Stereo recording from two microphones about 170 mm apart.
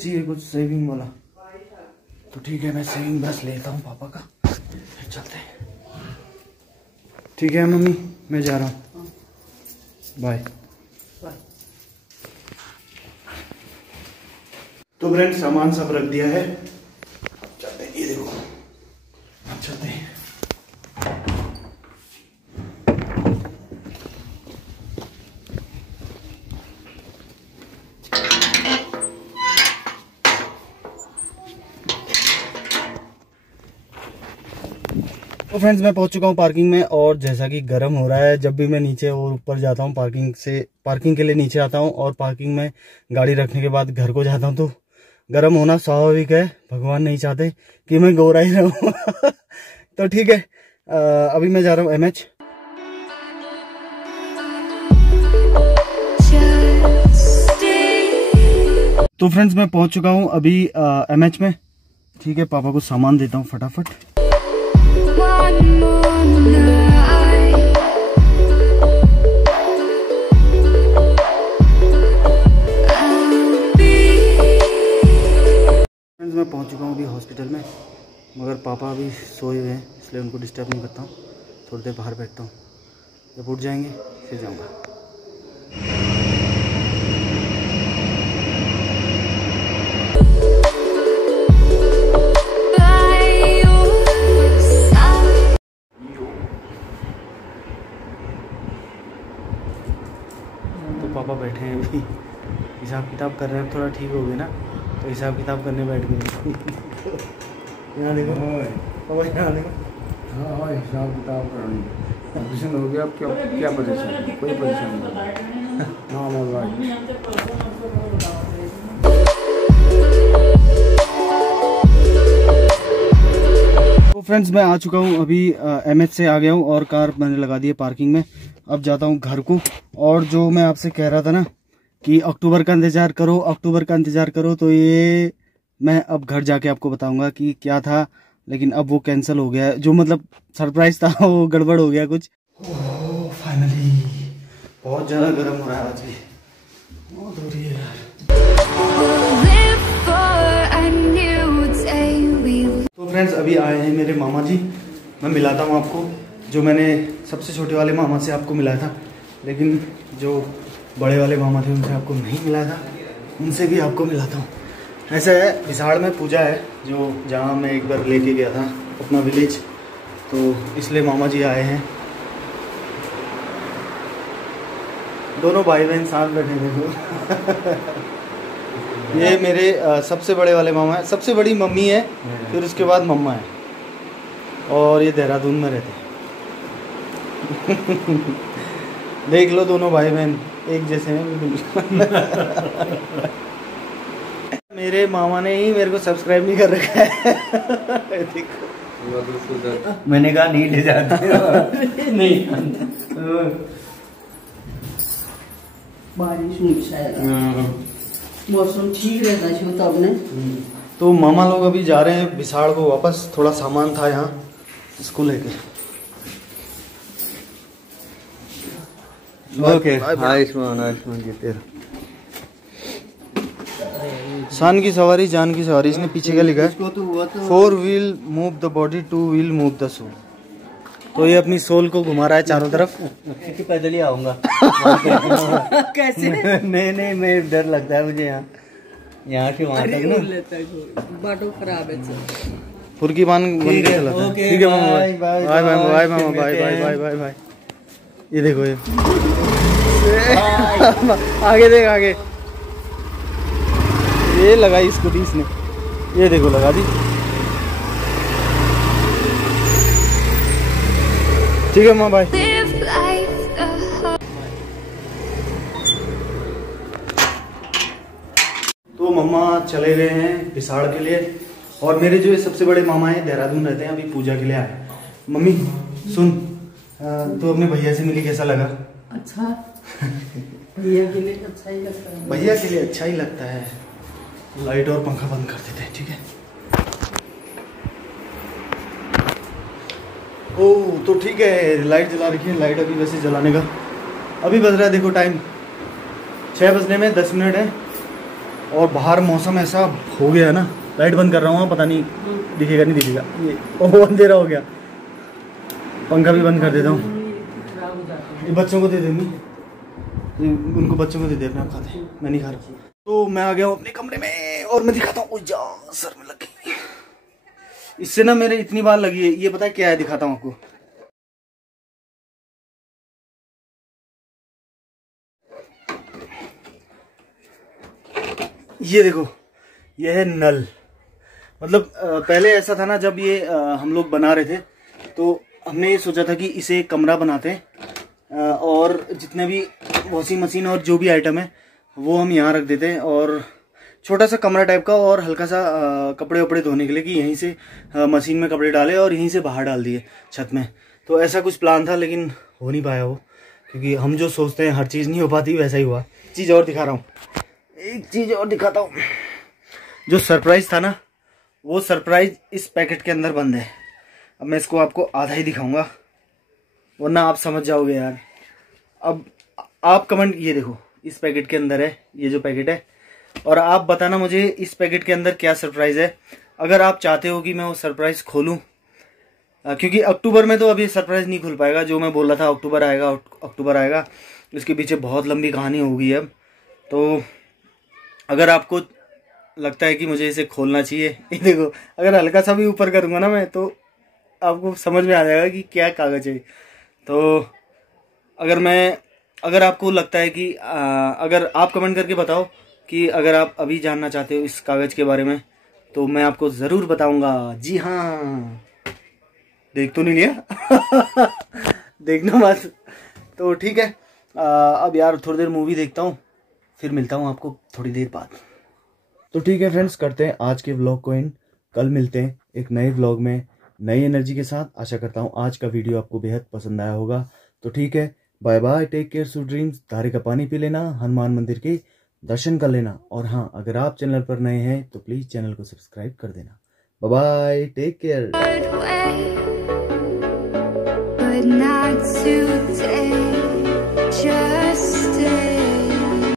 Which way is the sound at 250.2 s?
5° left (ahead or behind).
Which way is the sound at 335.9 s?
10° left (ahead or behind).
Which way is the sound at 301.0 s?
Centre (ahead or behind).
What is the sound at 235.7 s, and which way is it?
Speech, 90° left.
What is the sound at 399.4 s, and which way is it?
A man's voice, centre (ahead or behind).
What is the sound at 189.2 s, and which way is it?
Speech, 5° left (ahead or behind).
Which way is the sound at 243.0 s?
5° left (ahead or behind).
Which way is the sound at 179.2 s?
Centre (ahead or behind).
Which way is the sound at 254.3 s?
5° left (ahead or behind).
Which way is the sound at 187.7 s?
5° left (ahead or behind).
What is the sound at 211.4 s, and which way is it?
A man's voice, 10° left (ahead or behind).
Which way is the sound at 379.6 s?
5° left (ahead or behind).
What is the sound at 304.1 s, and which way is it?
A man's voice, centre (ahead or behind).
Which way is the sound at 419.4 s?
10° left (ahead or behind).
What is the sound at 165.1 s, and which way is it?
Speech, 15° left (ahead or behind).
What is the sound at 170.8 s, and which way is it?
Speech, 5° left (ahead or behind).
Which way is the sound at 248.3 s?
5° left (ahead or behind).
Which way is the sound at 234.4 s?
5° left (ahead or behind).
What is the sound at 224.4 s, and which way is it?
A man's voice, 5° left (ahead or behind).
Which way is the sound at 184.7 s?
Centre (ahead or behind).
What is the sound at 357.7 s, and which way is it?
Speech, 10° right (ahead or behind).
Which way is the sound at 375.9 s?
Centre (ahead or behind).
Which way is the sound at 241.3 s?
60° left (ahead or behind).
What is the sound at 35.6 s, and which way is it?
Speech, 15° left (ahead or behind).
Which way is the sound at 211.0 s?
5° left (ahead or behind).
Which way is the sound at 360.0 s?
10° left (ahead or behind).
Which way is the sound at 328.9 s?
10° right (ahead or behind).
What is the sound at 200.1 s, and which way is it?
A man's voice, 10° left (ahead or behind).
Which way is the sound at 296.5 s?
5° right (ahead or behind).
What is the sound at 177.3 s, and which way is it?
A man's voice, 15° right (ahead or behind).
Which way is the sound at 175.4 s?
10° right (ahead or behind).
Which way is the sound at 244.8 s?
10° left (ahead or behind).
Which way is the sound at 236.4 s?
10° left (ahead or behind).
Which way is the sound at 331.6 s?
10° right (ahead or behind).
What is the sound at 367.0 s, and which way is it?
Speech, 5° left (ahead or behind).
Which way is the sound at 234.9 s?
5° left (ahead or behind).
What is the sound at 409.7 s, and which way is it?
A man's voice, 5° left (ahead or behind).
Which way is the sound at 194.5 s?
5° left (ahead or behind).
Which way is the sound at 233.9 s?
15° left (ahead or behind).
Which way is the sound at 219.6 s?
5° left (ahead or behind).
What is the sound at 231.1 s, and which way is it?
Speech, 15° left (ahead or behind).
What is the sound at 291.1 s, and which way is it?
A man's voice, centre (ahead or behind).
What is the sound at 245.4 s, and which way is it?
Speech, 5° left (ahead or behind).